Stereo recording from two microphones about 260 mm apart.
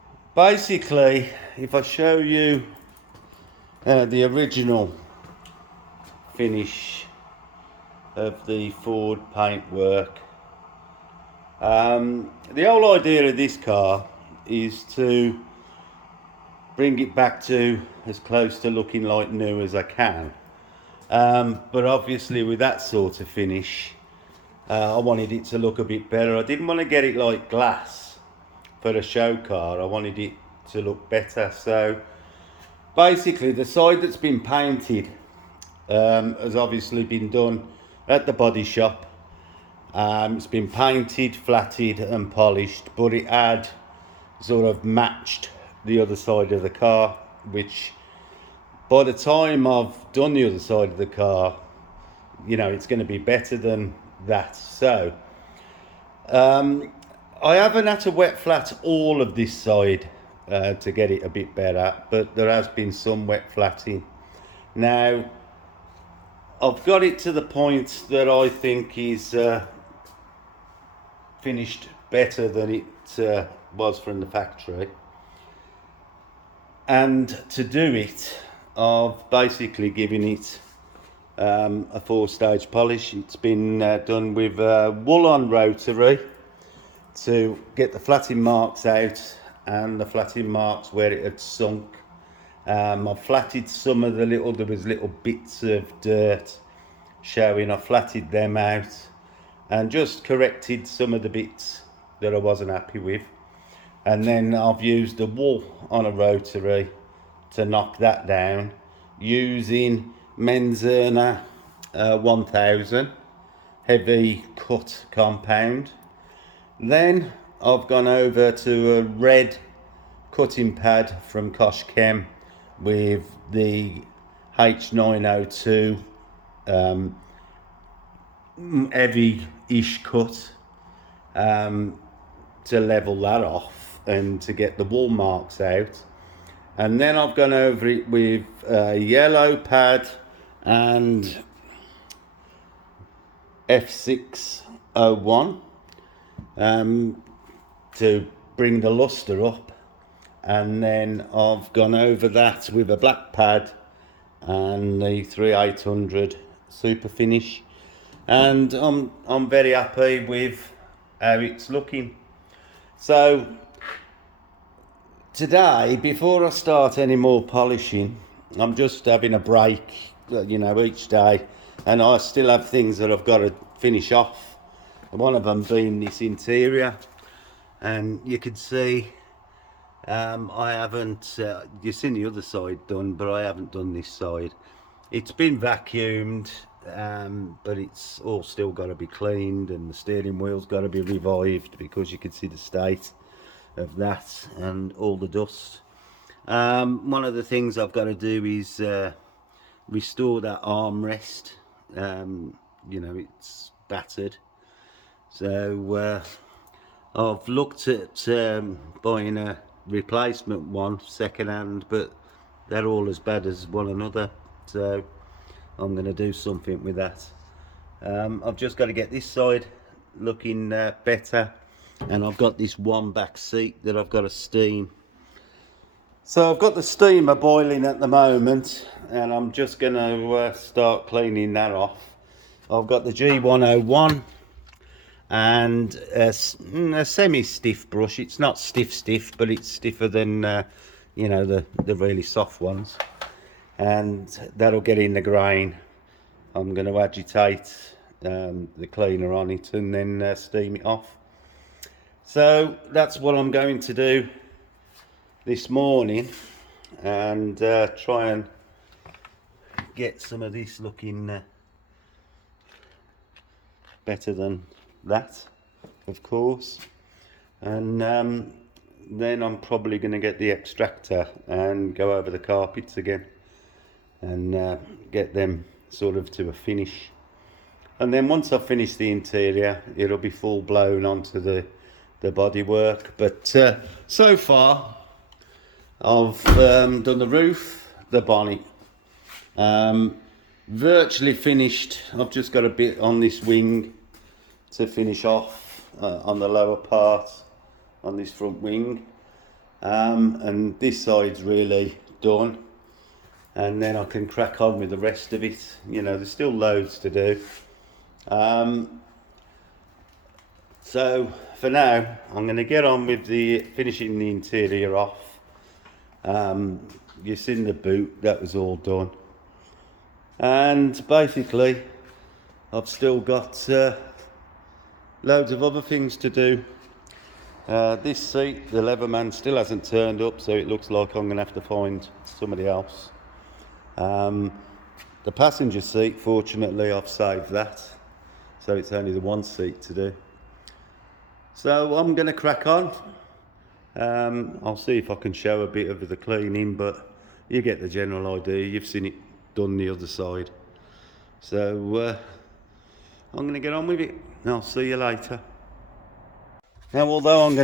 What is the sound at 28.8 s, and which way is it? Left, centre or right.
Speech, centre.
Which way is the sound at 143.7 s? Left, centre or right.
Centre.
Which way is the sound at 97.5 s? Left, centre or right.
Centre.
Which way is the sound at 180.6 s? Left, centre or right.
Centre.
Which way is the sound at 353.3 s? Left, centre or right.
Centre.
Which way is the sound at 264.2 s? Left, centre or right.
Centre.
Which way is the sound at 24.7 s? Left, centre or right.
Centre.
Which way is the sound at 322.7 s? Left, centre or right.
Centre.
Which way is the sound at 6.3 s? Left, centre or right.
Centre.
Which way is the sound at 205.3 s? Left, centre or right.
Centre.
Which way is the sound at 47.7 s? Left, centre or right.
Centre.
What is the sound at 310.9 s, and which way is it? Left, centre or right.
Speech, centre.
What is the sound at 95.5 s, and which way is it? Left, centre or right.
Speech, centre.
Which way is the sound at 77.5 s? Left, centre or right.
Centre.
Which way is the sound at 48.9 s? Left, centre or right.
Centre.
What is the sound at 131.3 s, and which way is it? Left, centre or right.
Speech, centre.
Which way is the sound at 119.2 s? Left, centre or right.
Centre.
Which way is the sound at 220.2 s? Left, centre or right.
Centre.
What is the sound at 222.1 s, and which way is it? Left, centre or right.
A man's voice, centre.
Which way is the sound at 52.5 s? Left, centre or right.
Centre.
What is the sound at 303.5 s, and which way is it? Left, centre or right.
Speech, centre.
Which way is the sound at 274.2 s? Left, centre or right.
Centre.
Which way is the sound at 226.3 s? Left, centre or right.
Centre.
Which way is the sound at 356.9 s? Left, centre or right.
Centre.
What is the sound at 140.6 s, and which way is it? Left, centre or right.
Speech, right.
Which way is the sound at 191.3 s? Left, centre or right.
Centre.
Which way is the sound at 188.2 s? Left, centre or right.
Centre.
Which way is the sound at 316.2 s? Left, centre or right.
Centre.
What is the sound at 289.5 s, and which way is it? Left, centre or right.
Speech, right.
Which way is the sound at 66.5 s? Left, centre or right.
Centre.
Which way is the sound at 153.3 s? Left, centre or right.
Centre.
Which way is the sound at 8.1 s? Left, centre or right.
Centre.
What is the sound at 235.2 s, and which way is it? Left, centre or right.
Speech, centre.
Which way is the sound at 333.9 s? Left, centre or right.
Centre.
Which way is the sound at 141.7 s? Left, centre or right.
Centre.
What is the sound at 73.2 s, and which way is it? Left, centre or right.
Speech, centre.